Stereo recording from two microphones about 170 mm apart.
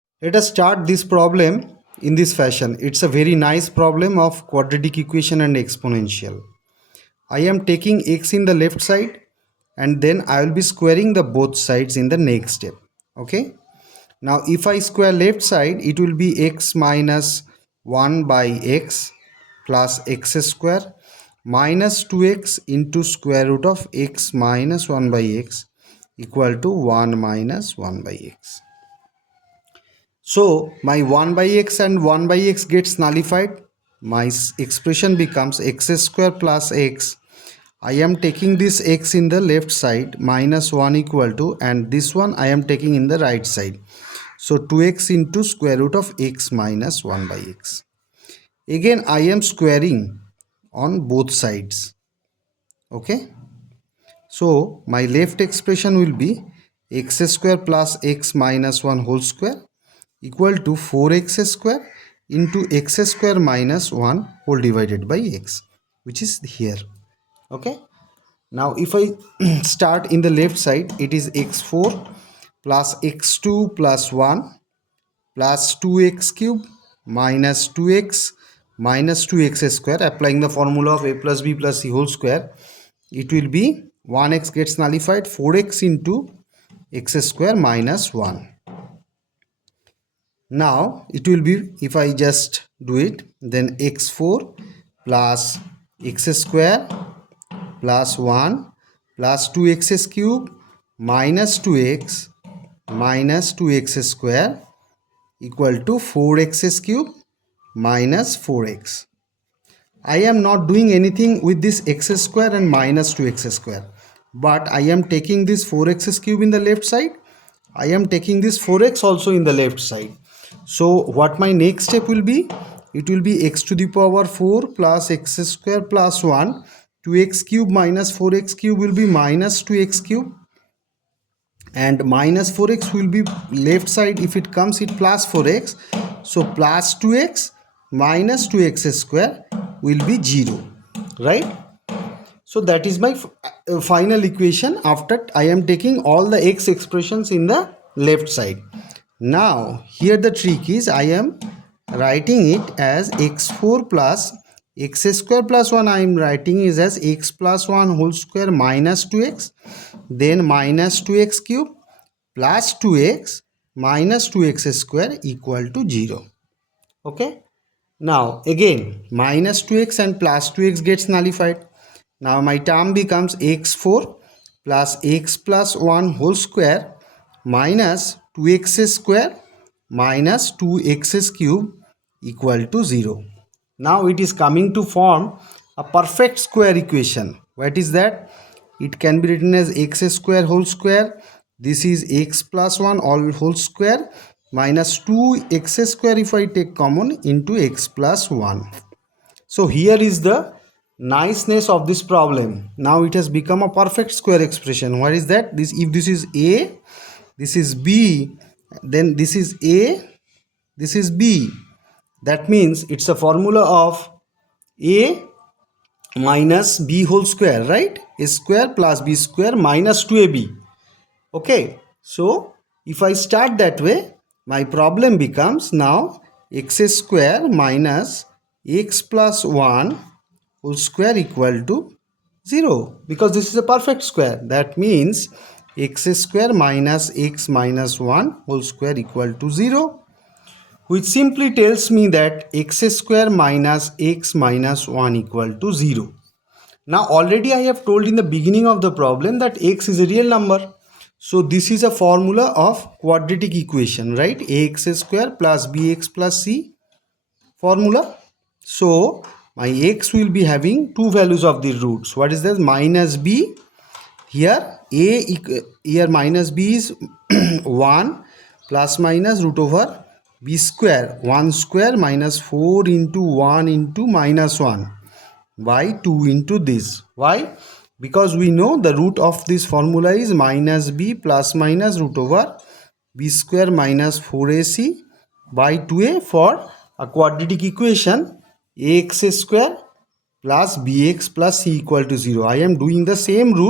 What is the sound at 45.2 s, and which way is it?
Speech, 65° right (ahead or behind).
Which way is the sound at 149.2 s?
55° right (ahead or behind).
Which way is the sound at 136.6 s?
55° right (ahead or behind).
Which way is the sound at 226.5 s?
55° right (ahead or behind).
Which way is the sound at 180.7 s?
60° right (ahead or behind).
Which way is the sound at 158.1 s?
60° right (ahead or behind).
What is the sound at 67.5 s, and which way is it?
Speech, 35° right (ahead or behind).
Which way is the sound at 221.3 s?
45° right (ahead or behind).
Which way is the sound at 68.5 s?
35° right (ahead or behind).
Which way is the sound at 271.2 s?
60° right (ahead or behind).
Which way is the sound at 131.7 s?
55° right (ahead or behind).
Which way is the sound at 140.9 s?
40° right (ahead or behind).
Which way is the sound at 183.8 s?
35° right (ahead or behind).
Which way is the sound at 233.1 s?
35° right (ahead or behind).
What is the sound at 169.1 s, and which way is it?
Speech, 55° right (ahead or behind).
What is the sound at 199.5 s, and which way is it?
Speech, 50° right (ahead or behind).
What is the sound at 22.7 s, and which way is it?
Speech, 60° right (ahead or behind).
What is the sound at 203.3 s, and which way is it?
Speech, 45° right (ahead or behind).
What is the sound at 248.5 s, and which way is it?
Speech, 35° right (ahead or behind).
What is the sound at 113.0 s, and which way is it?
Speech, 55° right (ahead or behind).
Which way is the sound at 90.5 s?
55° right (ahead or behind).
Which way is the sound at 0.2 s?
45° right (ahead or behind).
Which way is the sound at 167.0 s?
35° right (ahead or behind).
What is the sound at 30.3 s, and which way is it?
Speech, 55° right (ahead or behind).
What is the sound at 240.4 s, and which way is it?
A man's voice, 35° right (ahead or behind).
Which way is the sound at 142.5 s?
35° right (ahead or behind).